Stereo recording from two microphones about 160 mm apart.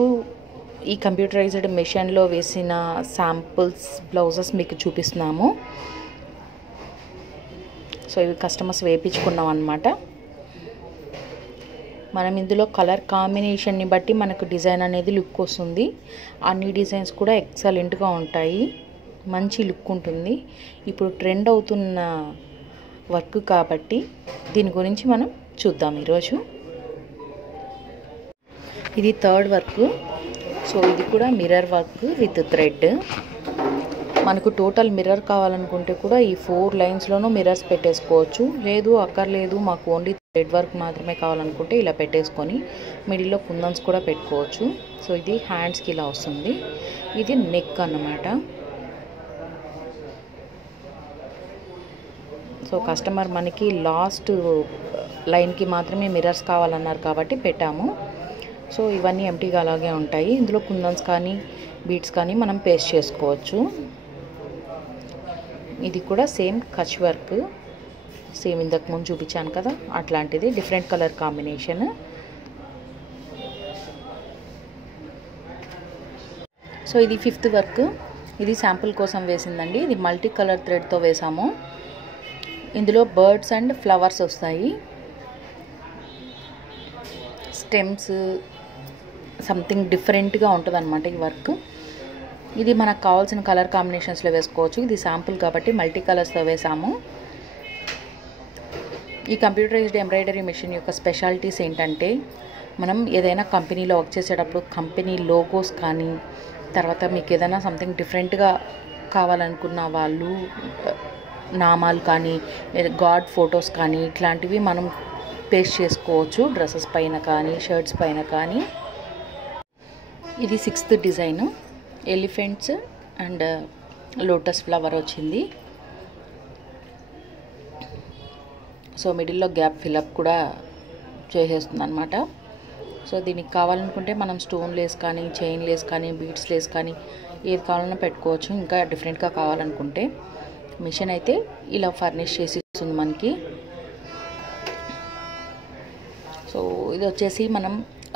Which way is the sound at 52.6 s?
30° right (ahead or behind).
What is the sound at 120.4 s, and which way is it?
Speech, 30° right (ahead or behind).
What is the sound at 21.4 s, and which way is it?
A woman's voice, 40° right (ahead or behind).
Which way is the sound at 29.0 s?
55° right (ahead or behind).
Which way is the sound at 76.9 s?
35° right (ahead or behind).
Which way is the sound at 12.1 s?
40° right (ahead or behind).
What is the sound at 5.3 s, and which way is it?
A woman's voice, 30° right (ahead or behind).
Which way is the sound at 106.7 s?
35° right (ahead or behind).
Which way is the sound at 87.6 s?
35° right (ahead or behind).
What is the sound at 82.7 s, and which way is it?
A woman's voice, 35° right (ahead or behind).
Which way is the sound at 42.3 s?
30° right (ahead or behind).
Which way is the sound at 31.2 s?
45° right (ahead or behind).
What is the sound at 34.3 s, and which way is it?
Speech, 30° right (ahead or behind).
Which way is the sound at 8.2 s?
40° right (ahead or behind).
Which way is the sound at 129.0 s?
30° right (ahead or behind).